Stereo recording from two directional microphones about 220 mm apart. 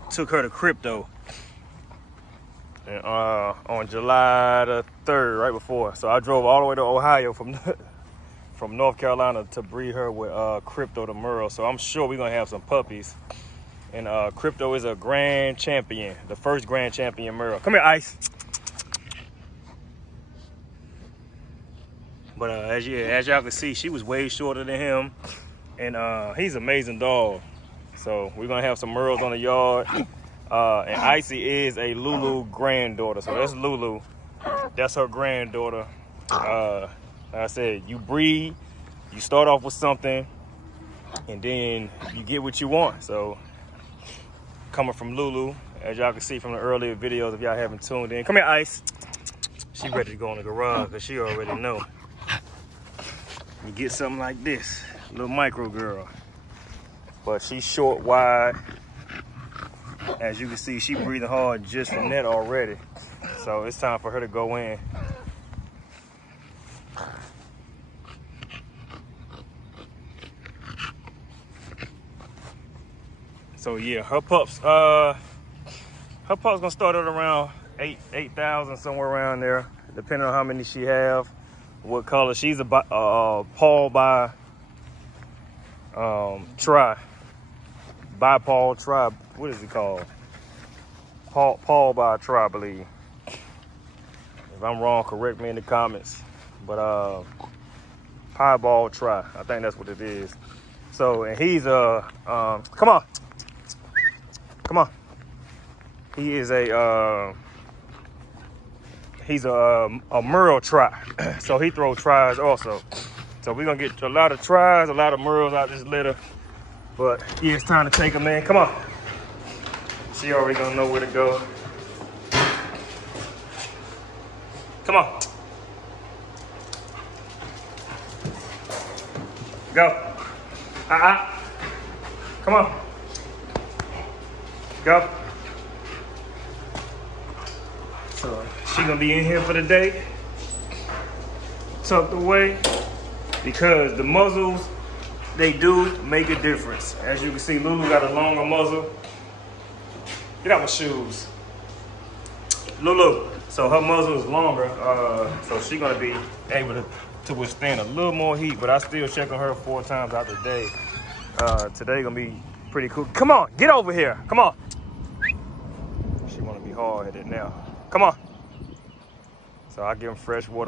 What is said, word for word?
took her to crypto. And, uh, on July the third, right before. So I drove all the way to Ohio from from North Carolina to breed her with uh, Crypto the Merle. So I'm sure we're gonna have some puppies. And uh, Crypto is a grand champion, the first grand champion Merle. Come here, Ice. But uh, as you as y'all can see, she was way shorter than him, and uh, he's an amazing dog. So we're gonna have some Merles on the yard. Uh, and Icy is a Lulu granddaughter. So that's Lulu. That's her granddaughter. Uh, like I said, you breed, you start off with something, and then you get what you want. So coming from Lulu, as y'all can see from the earlier videos, if y'all haven't tuned in. Come here, Ice. She ready to go in the garage because she already know. You get something like this, little micro girl. But she's short, wide. As you can see, she breathing hard just from that already. So it's time for her to go in. So yeah, her pups, uh, her pups gonna start at around eight, eight thousand, somewhere around there, depending on how many she have, what color. She's a uh, paw by um, try. By Paul Tribe, what is it called? Paul, Paul by Tribe, I believe. If I'm wrong, correct me in the comments. But uh, Piebald Tribe, I think that's what it is. So, and he's a, um, come on, come on. He is a, uh, he's a, a Merle try. So he throws tries also. So we're gonna get a lot of tries, a lot of Merles out this litter. But yeah, it's time to take them in. Come on. She already gonna know where to go. Come on. Go. Uh-uh. Come on. Go. So she gonna be in here for the day. Tucked away. Because the muzzles, they do make a difference. As you can see, Lulu got a longer muzzle. Get out my shoes. Lulu. So her muzzle is longer, uh, so she's gonna be able to, to withstand a little more heat, but I still check on her four times out the day. Uh, today gonna be pretty cool. Come on, get over here. Come on. She wanna be hard-headed now. Come on. So I give them fresh water.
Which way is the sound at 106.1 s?
10° left (ahead or behind).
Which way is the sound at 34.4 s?
10° left (ahead or behind).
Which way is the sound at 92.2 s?
5° left (ahead or behind).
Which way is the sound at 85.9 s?
5° left (ahead or behind).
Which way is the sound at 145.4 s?
15° left (ahead or behind).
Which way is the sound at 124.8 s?
Centre (ahead or behind).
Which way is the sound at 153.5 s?
5° left (ahead or behind).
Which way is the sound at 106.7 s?
10° left (ahead or behind).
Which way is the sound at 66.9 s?
25° right (ahead or behind).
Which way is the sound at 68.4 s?
Centre (ahead or behind).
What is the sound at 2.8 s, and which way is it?
Speech, 10° left (ahead or behind).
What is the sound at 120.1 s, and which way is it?
Speech, 5° left (ahead or behind).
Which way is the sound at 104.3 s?
15° left (ahead or behind).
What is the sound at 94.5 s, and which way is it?
Speech, 5° left (ahead or behind).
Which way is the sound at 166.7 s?
5° left (ahead or behind).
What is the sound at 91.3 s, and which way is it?
Speech, 5° left (ahead or behind).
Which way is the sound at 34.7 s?
Centre (ahead or behind).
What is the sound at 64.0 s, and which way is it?
Speech, 5° left (ahead or behind).